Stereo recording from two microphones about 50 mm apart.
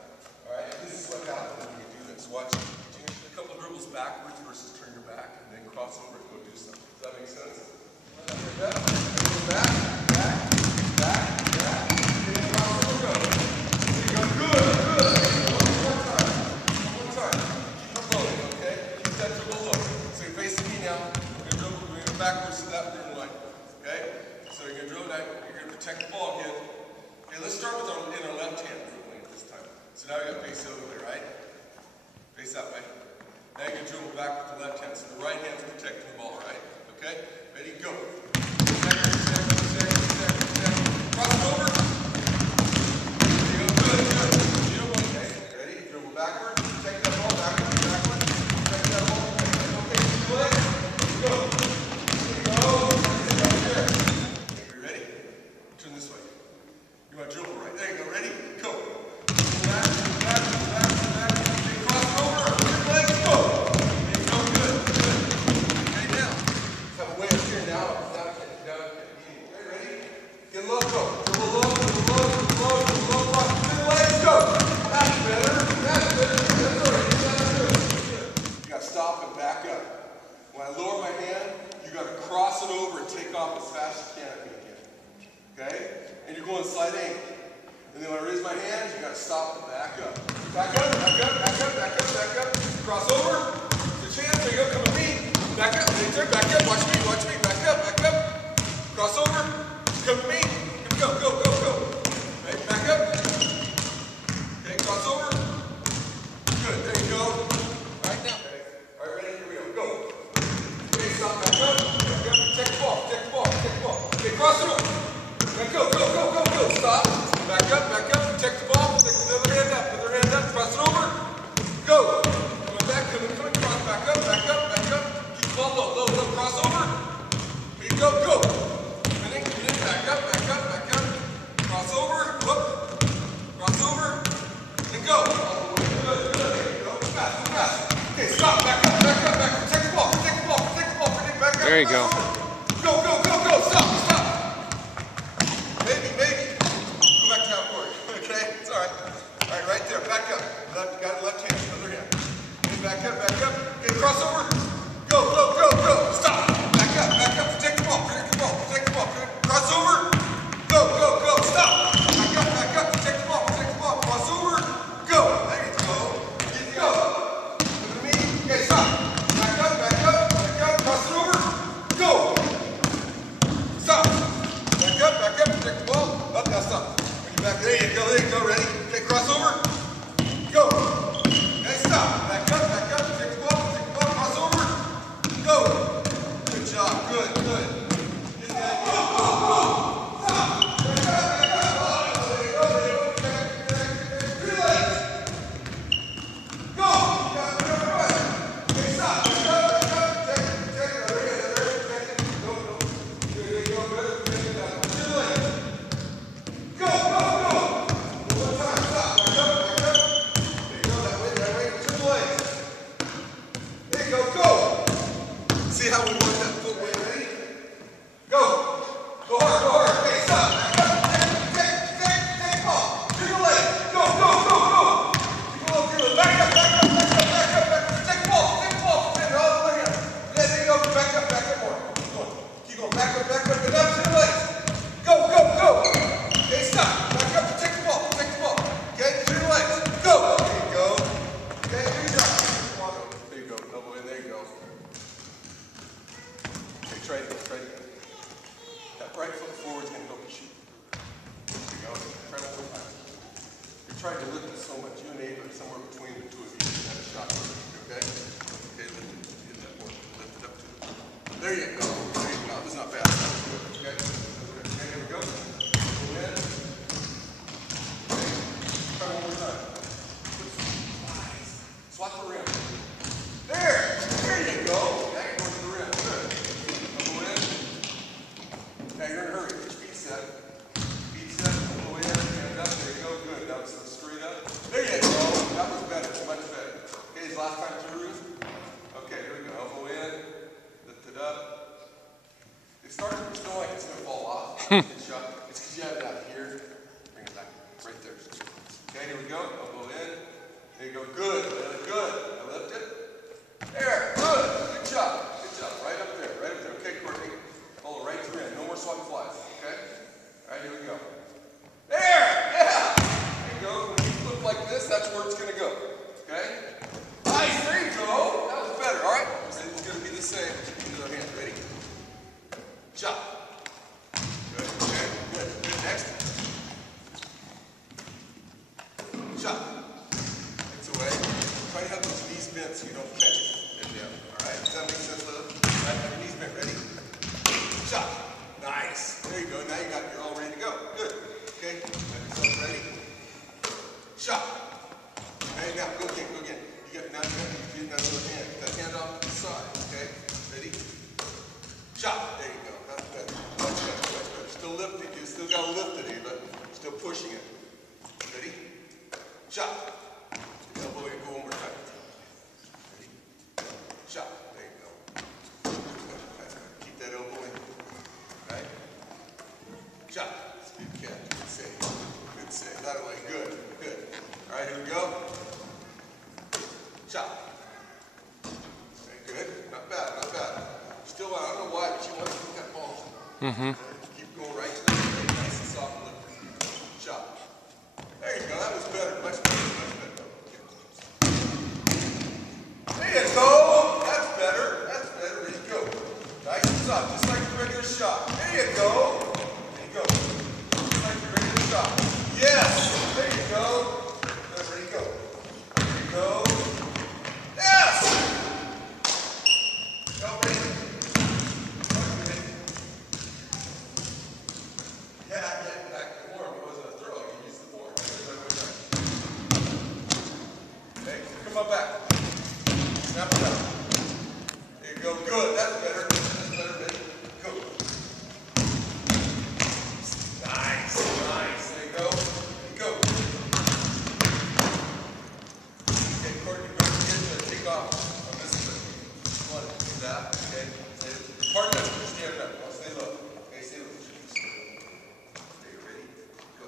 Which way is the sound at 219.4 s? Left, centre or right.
Centre.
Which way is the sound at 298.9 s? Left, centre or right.
Centre.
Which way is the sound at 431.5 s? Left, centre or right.
Centre.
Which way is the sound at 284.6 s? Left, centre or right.
Centre.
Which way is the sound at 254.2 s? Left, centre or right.
Centre.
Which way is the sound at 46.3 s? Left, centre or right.
Centre.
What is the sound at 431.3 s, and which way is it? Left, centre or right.
Thump, centre.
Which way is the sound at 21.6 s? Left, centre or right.
Centre.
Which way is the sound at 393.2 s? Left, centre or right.
Centre.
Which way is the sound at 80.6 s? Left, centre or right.
Centre.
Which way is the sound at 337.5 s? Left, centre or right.
Centre.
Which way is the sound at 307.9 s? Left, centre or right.
Centre.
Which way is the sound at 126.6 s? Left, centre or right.
Centre.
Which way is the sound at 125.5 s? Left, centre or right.
Centre.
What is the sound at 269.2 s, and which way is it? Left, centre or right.
Basketball bounce, centre.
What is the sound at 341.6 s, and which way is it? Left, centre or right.
Basketball bounce, centre.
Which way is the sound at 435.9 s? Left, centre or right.
Left.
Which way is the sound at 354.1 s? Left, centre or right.
Centre.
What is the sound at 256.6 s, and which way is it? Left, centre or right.
Basketball bounce, right.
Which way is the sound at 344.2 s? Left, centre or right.
Centre.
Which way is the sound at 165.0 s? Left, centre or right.
Centre.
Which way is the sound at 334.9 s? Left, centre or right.
Centre.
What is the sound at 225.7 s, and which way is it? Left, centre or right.
Basketball bounce, centre.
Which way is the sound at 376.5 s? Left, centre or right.
Centre.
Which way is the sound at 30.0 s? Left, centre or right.
Centre.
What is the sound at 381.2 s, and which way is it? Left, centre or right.
Slam, centre.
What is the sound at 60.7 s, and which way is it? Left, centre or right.
Basketball bounce, centre.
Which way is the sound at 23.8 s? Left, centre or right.
Centre.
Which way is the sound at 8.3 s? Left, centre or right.
Centre.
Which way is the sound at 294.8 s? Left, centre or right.
Centre.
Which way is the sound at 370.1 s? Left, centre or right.
Centre.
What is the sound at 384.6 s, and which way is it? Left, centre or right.
Basketball bounce, left.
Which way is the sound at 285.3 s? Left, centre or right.
Centre.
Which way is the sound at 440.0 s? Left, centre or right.
Centre.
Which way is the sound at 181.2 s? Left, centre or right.
Centre.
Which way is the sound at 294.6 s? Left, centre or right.
Left.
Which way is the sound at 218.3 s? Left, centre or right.
Left.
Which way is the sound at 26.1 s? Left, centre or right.
Centre.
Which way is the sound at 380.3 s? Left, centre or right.
Centre.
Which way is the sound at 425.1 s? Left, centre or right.
Centre.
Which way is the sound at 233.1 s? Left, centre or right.
Centre.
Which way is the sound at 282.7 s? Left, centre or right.
Centre.